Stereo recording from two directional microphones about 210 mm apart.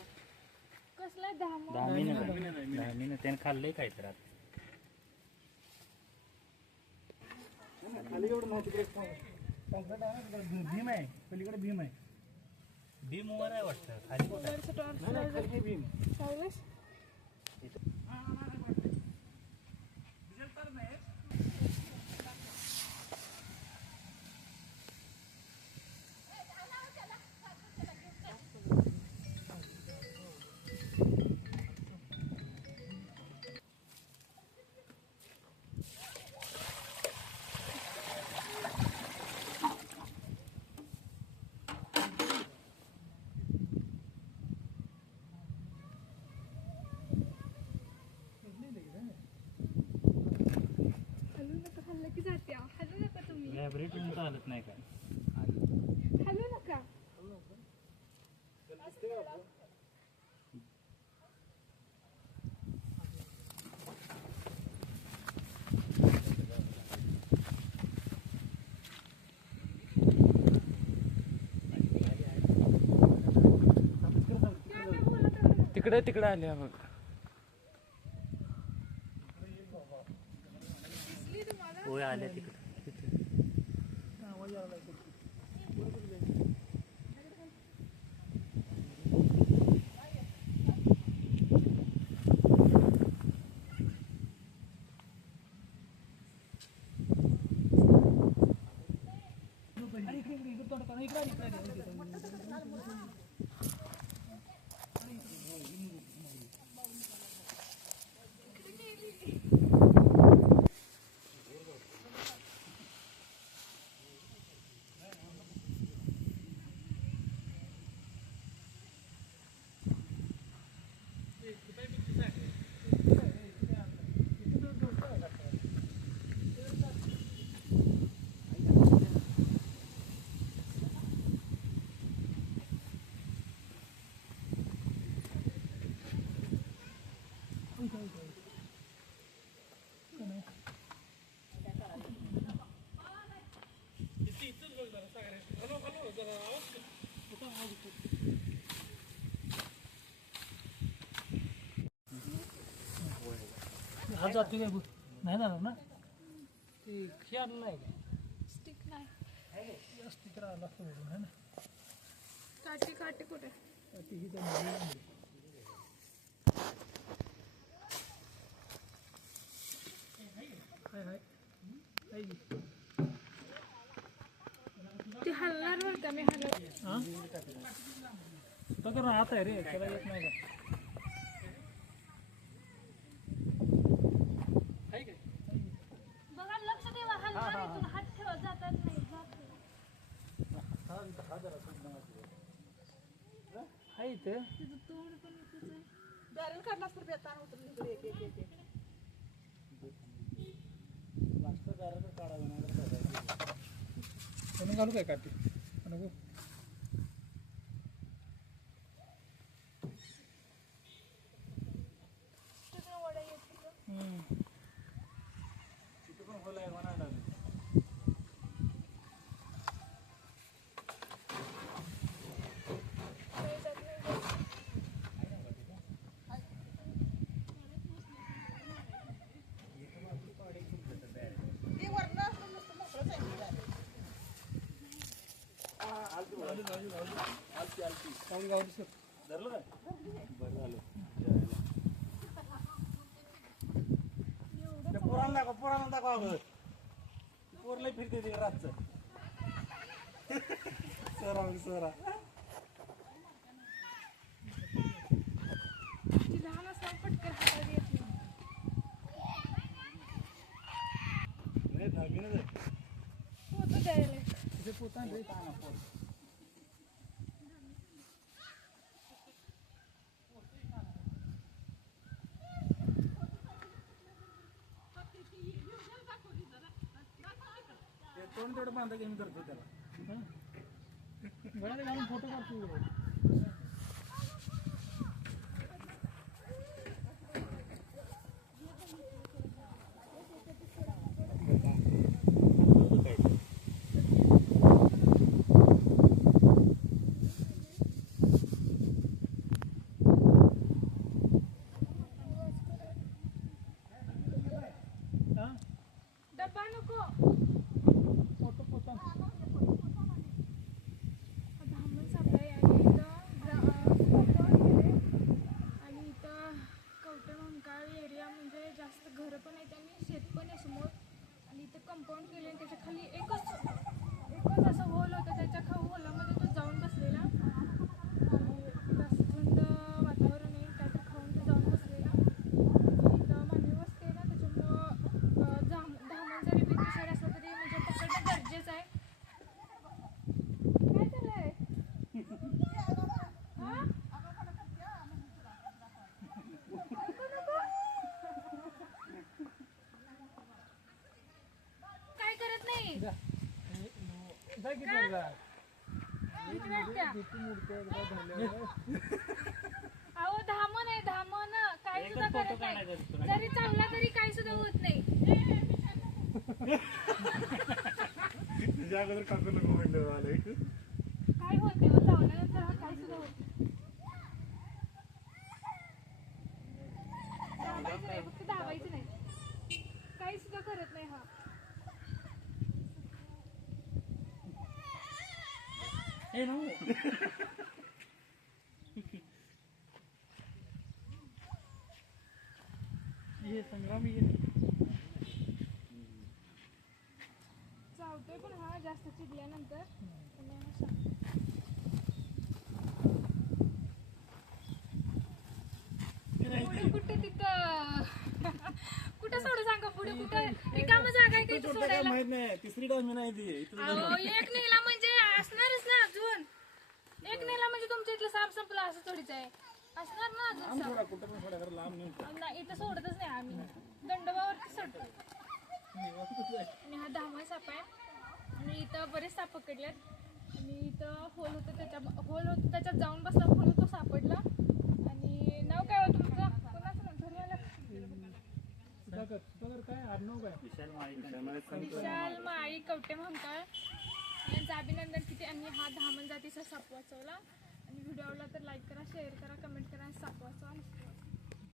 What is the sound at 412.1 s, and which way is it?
A man's voice, 35° left (ahead or behind).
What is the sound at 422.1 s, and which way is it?
Speech, 5° left (ahead or behind).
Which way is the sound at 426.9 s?
Centre (ahead or behind).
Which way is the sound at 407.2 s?
Centre (ahead or behind).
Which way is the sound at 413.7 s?
20° right (ahead or behind).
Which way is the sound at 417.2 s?
5° left (ahead or behind).